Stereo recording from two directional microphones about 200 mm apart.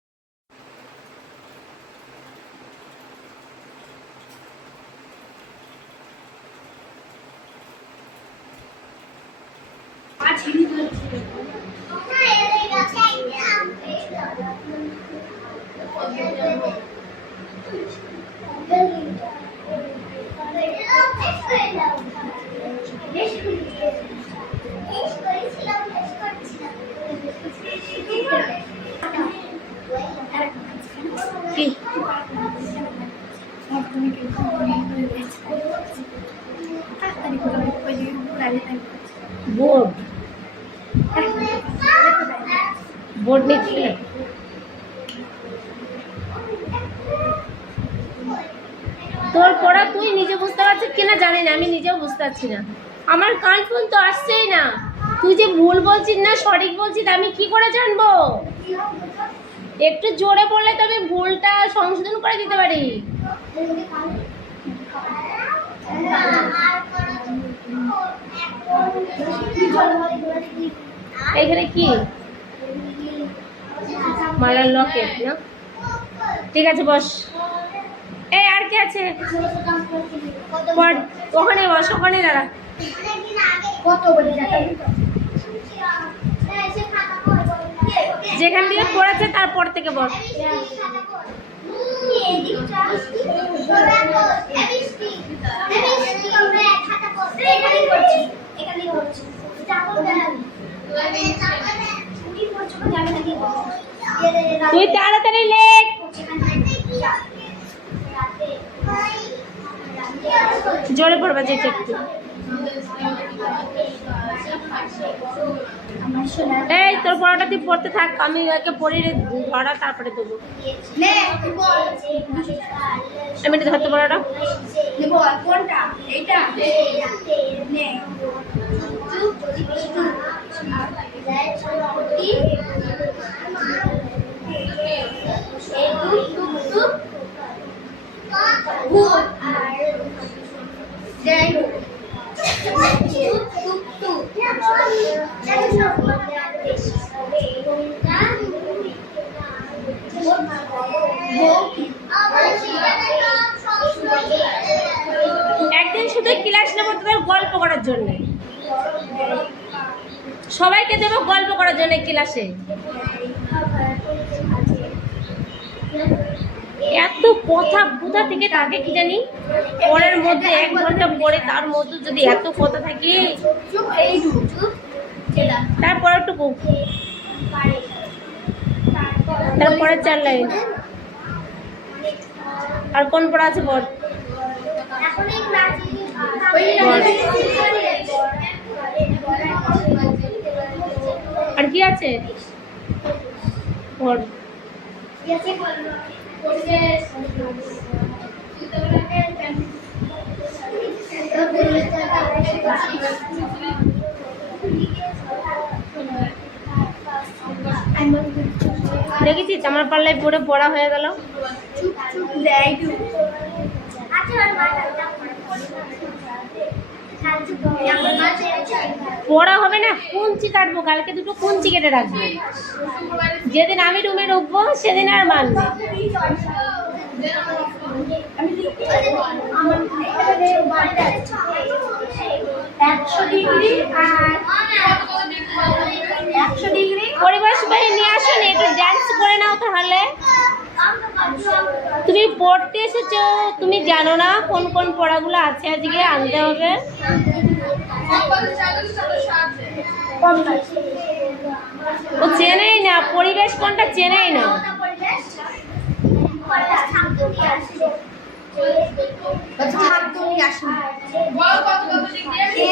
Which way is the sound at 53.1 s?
10° right (ahead or behind).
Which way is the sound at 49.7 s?
10° right (ahead or behind).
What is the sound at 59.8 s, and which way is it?
A woman's voice, 20° right (ahead or behind).